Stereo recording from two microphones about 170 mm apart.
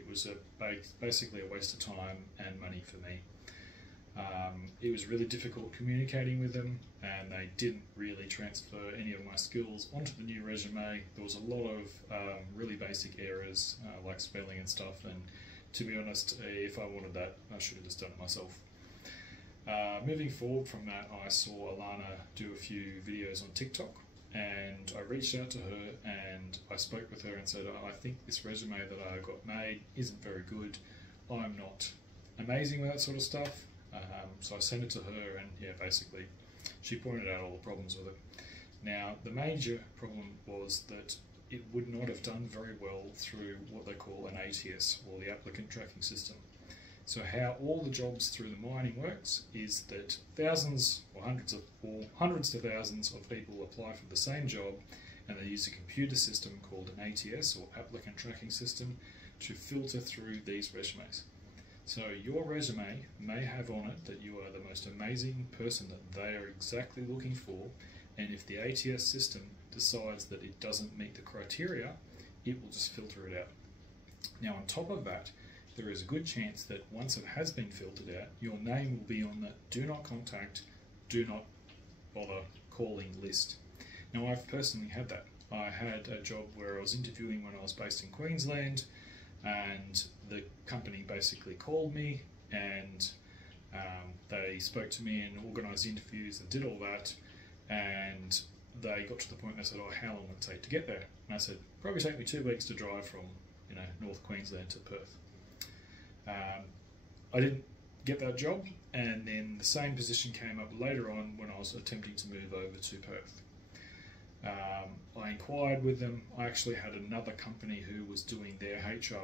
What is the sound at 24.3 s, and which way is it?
Speech, 15° right (ahead or behind).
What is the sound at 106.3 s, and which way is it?
A man's voice, 15° right (ahead or behind).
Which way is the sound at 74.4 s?
20° right (ahead or behind).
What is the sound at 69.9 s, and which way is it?
Speech, 20° right (ahead or behind).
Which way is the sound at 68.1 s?
20° right (ahead or behind).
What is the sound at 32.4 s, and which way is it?
Speech, 20° right (ahead or behind).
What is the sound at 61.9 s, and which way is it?
Speech, 20° right (ahead or behind).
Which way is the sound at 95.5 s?
20° right (ahead or behind).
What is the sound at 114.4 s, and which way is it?
Speech, 20° right (ahead or behind).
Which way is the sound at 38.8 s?
20° right (ahead or behind).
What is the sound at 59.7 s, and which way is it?
Speech, 20° right (ahead or behind).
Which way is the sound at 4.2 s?
15° right (ahead or behind).